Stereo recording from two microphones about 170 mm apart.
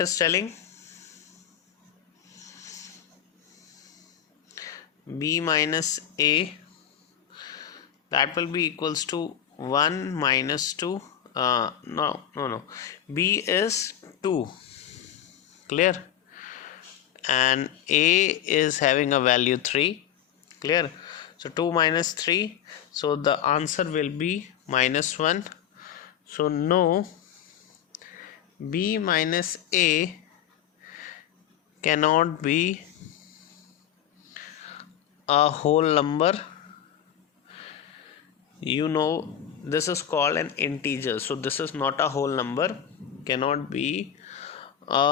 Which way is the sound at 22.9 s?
25° left (ahead or behind).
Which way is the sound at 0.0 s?
20° left (ahead or behind).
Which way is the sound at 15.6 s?
50° left (ahead or behind).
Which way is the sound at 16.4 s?
50° left (ahead or behind).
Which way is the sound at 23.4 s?
45° left (ahead or behind).